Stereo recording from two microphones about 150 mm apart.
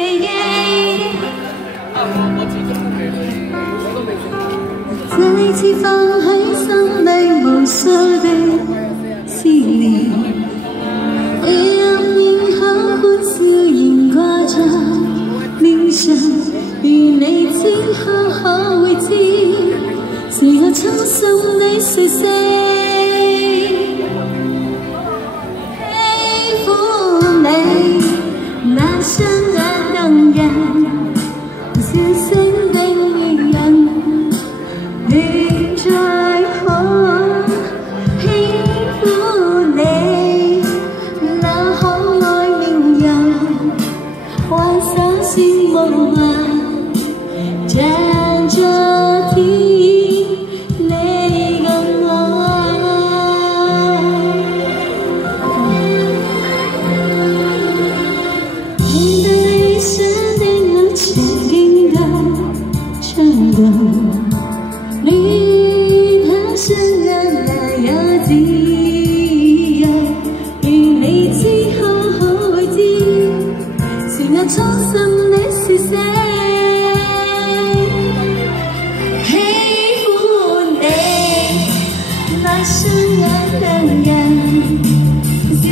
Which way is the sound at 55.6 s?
35° left (ahead or behind).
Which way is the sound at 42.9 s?
15° left (ahead or behind).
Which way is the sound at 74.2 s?
25° left (ahead or behind).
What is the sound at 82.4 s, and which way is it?
Music, 50° left (ahead or behind).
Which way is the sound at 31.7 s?
20° left (ahead or behind).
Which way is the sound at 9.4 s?
60° left (ahead or behind).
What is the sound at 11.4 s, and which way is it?
Music, 25° left (ahead or behind).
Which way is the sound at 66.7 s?
50° left (ahead or behind).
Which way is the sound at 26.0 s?
35° left (ahead or behind).